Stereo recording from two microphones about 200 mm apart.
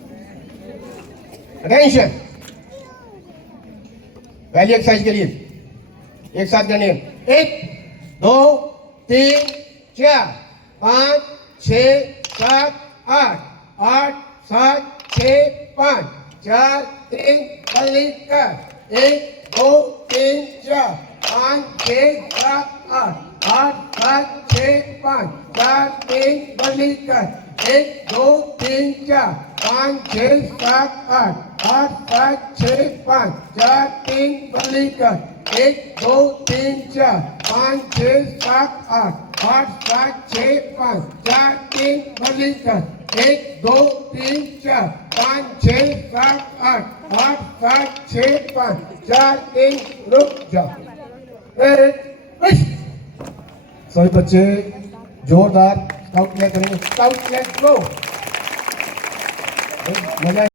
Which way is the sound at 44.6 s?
55° left (ahead or behind).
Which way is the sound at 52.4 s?
55° left (ahead or behind).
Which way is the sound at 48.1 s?
50° left (ahead or behind).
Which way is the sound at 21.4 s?
55° left (ahead or behind).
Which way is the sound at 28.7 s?
55° left (ahead or behind).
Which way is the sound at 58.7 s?
50° right (ahead or behind).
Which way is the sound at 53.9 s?
50° left (ahead or behind).